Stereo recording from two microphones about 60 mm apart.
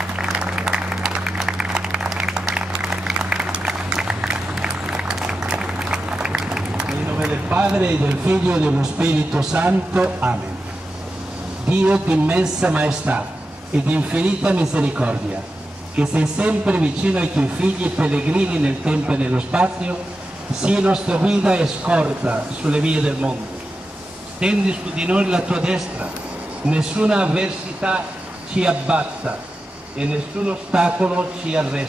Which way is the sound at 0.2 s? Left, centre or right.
Centre.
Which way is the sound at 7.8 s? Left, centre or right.
Right.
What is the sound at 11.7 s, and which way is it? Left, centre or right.
Speech, right.